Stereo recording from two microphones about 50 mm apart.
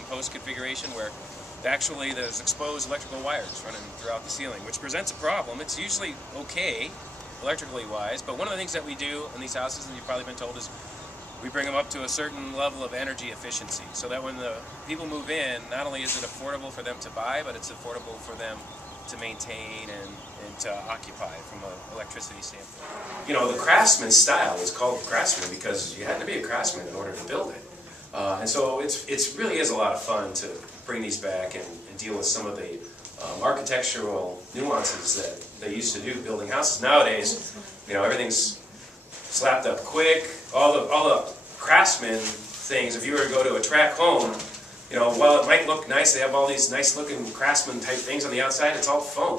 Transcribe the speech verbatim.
host configuration where actually there's exposed electrical wires running throughout the ceiling, which presents a problem. It's usually okay, electrically wise, but one of the things that we do in these houses, and you've probably been told, is we bring them up to a certain level of energy efficiency, so that when the people move in, not only is it affordable for them to buy, but it's affordable for them to maintain and, and to occupy from an electricity standpoint. You know, the craftsman style is called craftsman because you had to be a craftsman in order to build it. Uh, and so it's it's really is a lot of fun to bring these back and, and deal with some of the um, architectural nuances that they used to do building houses. Nowadays, you know, everything's slapped up quick. All the all the craftsman things. If you were to go to a track home, you know, while it might look nice, they have all these nice looking craftsman type things on the outside, it's all foam.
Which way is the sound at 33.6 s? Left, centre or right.
Centre.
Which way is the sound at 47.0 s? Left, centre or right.
Centre.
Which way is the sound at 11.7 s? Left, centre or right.
Centre.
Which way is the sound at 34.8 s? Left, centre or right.
Centre.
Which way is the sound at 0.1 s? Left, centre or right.
Centre.